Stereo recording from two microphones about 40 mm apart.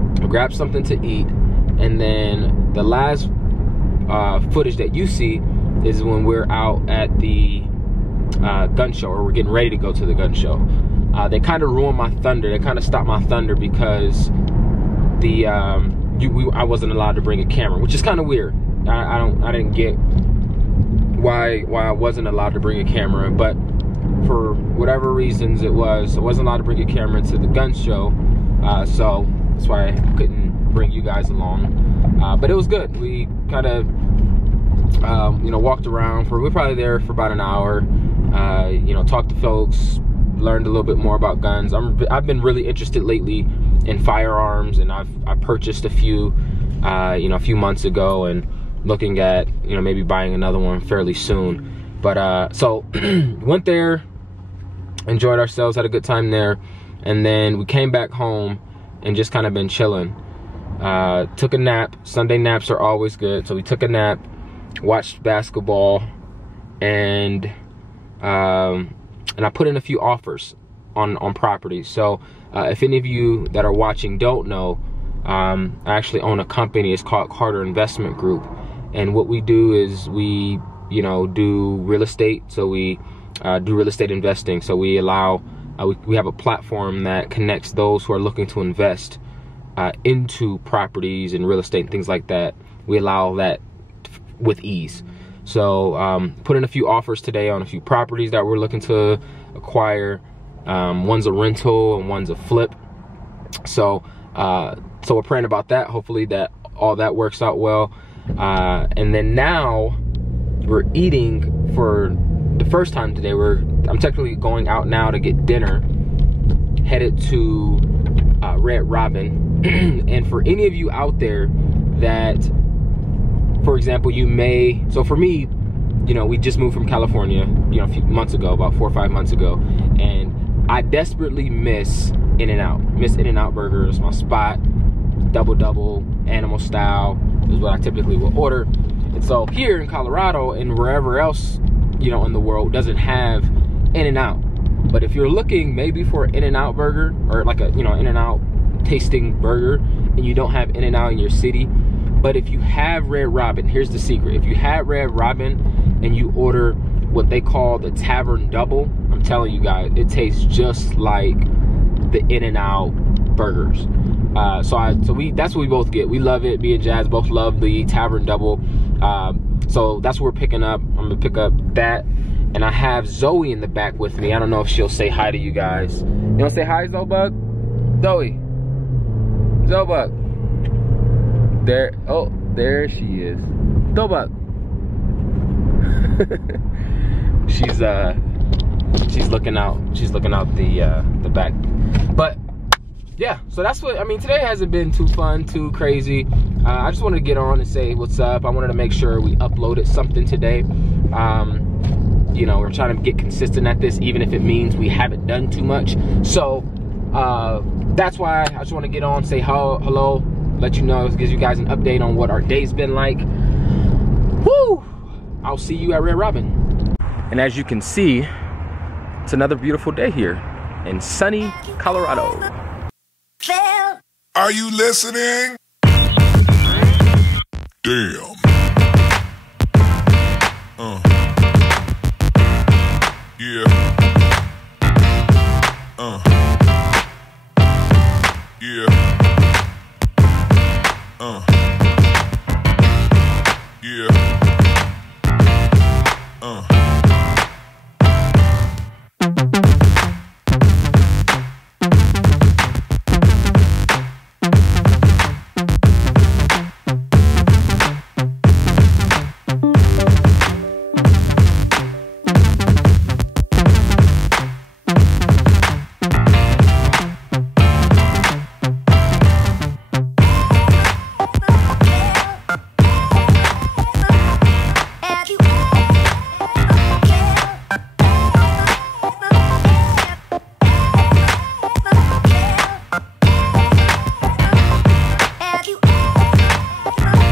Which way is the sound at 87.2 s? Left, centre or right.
Right.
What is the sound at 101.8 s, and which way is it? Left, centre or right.
Speech, right.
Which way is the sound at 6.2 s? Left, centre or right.
Centre.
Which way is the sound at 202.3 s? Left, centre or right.
Right.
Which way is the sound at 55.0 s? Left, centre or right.
Right.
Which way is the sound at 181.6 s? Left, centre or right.
Right.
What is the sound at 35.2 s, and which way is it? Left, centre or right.
Speech, right.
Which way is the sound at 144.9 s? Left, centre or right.
Right.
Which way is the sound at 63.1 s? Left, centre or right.
Right.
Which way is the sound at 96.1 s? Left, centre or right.
Right.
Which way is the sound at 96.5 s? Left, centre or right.
Centre.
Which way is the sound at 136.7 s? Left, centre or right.
Right.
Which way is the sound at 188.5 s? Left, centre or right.
Right.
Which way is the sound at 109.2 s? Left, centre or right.
Right.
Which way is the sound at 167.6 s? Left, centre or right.
Right.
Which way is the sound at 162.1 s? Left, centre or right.
Right.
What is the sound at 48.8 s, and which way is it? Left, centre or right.
Speech, right.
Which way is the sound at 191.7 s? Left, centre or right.
Right.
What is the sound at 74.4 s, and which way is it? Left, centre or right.
Vehicle, centre.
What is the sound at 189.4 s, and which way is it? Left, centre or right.
A man's voice, right.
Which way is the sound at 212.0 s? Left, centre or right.
Right.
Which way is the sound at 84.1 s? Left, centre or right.
Centre.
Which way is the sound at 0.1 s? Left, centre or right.
Right.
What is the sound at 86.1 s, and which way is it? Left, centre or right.
Speech, centre.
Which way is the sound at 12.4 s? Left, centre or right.
Centre.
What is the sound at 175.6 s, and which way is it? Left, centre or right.
Speech, right.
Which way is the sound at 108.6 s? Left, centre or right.
Right.